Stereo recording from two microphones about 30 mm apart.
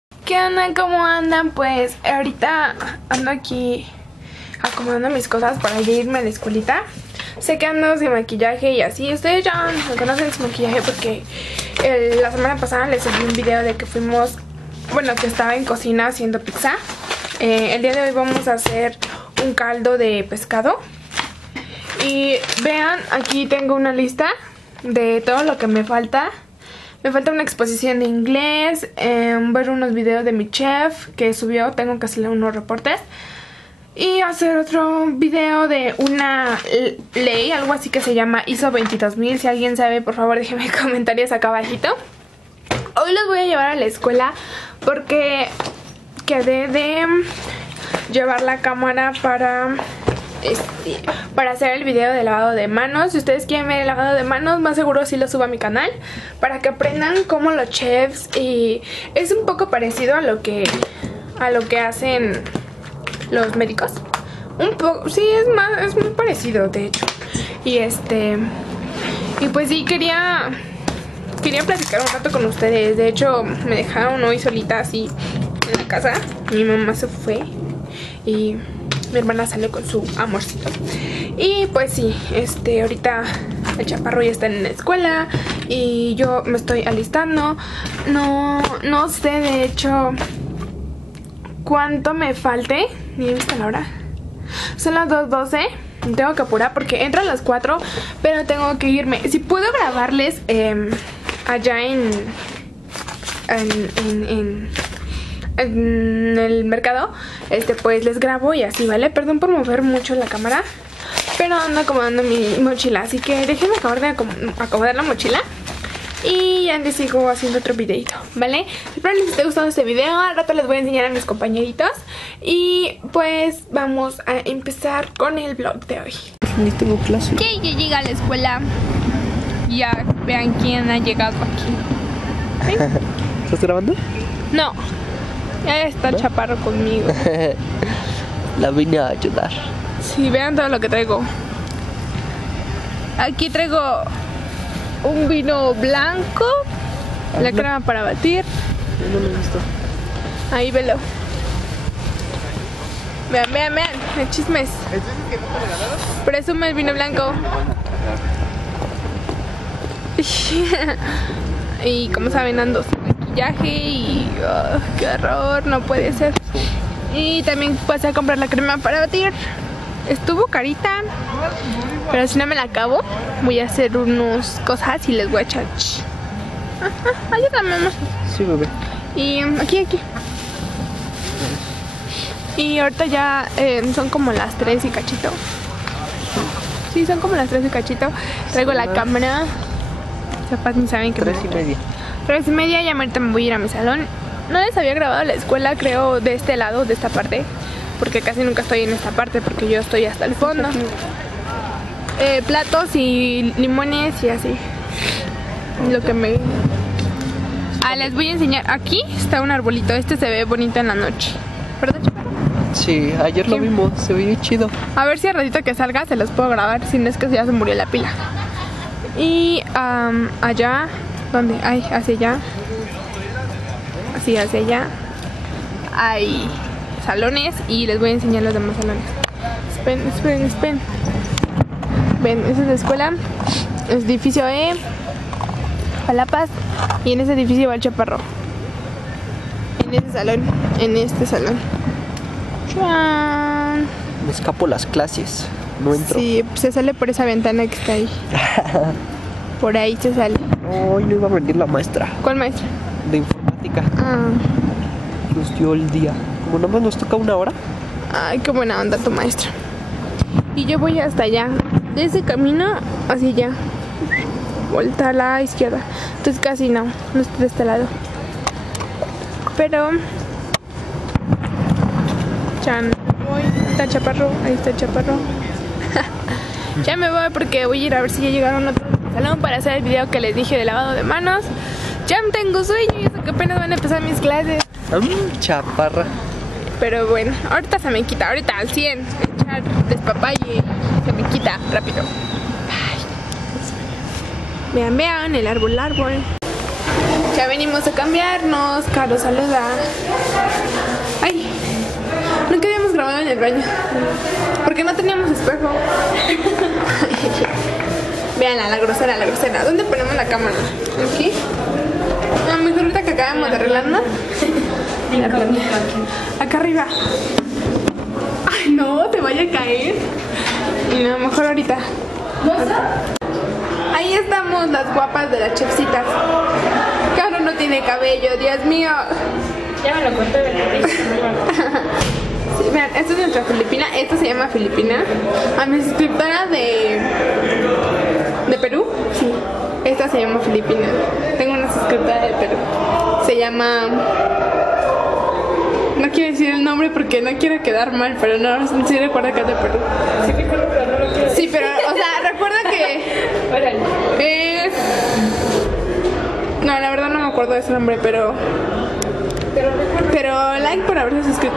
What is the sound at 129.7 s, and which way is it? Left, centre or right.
Speech, centre.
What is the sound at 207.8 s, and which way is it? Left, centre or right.
A woman's voice, centre.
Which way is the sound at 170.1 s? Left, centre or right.
Centre.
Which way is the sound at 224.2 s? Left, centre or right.
Right.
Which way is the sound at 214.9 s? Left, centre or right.
Centre.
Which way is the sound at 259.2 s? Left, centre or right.
Centre.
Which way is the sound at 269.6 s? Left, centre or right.
Right.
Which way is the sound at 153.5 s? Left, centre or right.
Centre.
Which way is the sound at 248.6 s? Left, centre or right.
Centre.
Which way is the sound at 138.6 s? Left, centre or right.
Centre.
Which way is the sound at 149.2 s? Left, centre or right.
Centre.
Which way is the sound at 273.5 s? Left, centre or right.
Left.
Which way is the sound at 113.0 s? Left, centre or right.
Centre.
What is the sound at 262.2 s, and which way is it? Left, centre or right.
Speech, right.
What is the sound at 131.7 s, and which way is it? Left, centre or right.
Vehicle, right.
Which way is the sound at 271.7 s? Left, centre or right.
Centre.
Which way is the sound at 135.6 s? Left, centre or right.
Centre.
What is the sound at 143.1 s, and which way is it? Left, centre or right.
Speech, left.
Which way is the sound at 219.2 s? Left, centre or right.
Centre.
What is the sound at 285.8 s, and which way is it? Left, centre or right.
Speech, right.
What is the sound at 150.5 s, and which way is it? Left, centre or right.
Speech, centre.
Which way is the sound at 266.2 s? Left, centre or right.
Right.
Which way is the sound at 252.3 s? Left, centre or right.
Centre.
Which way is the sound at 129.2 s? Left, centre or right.
Centre.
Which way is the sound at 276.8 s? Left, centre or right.
Centre.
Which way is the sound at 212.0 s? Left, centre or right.
Centre.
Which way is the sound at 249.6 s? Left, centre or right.
Centre.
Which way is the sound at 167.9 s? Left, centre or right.
Centre.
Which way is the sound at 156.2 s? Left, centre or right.
Centre.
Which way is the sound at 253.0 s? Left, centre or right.
Centre.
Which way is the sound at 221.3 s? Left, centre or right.
Centre.